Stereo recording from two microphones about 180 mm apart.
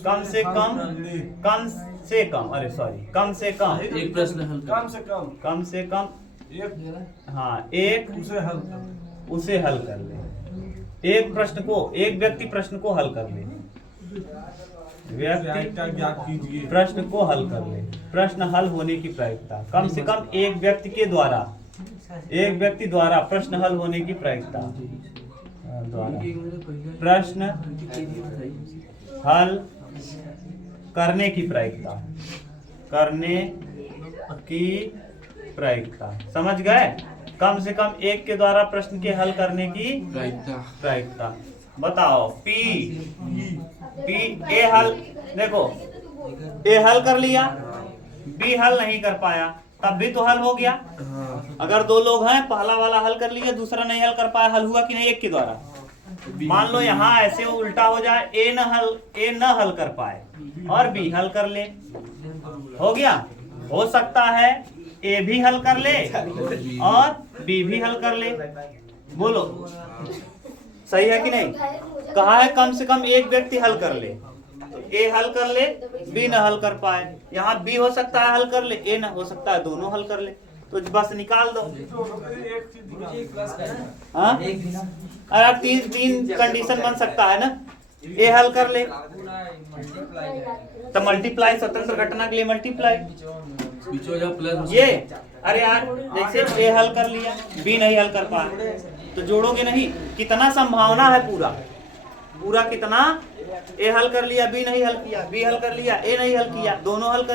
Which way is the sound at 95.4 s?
20° right (ahead or behind).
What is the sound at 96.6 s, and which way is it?
A man's voice, 30° right (ahead or behind).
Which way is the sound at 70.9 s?
15° right (ahead or behind).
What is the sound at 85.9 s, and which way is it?
Speech, 25° right (ahead or behind).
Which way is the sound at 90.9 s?
5° left (ahead or behind).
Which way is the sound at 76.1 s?
25° right (ahead or behind).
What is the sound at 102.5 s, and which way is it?
A man's voice, 15° right (ahead or behind).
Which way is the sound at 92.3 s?
30° right (ahead or behind).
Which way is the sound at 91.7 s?
15° right (ahead or behind).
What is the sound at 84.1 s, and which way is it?
Speech, 25° right (ahead or behind).